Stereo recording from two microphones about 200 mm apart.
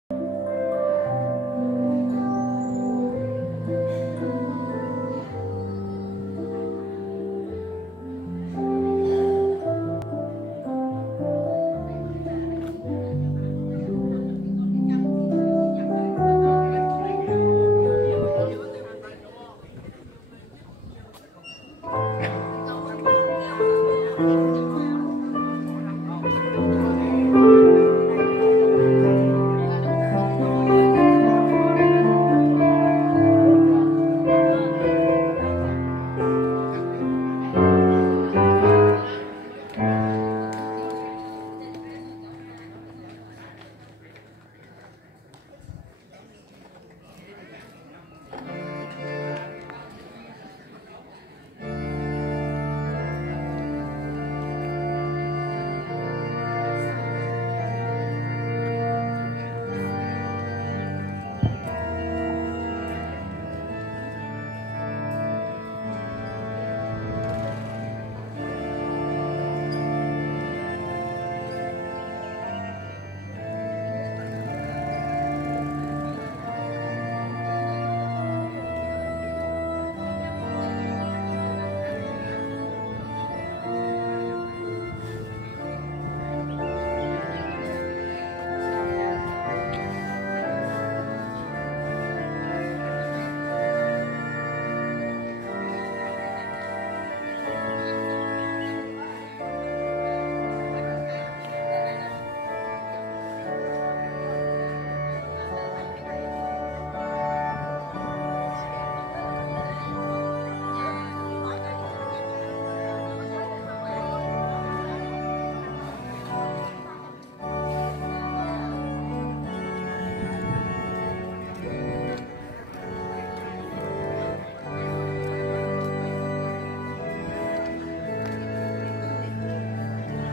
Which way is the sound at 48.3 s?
45° right (ahead or behind).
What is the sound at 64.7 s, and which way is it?
Music, 50° right (ahead or behind).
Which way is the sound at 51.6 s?
50° right (ahead or behind).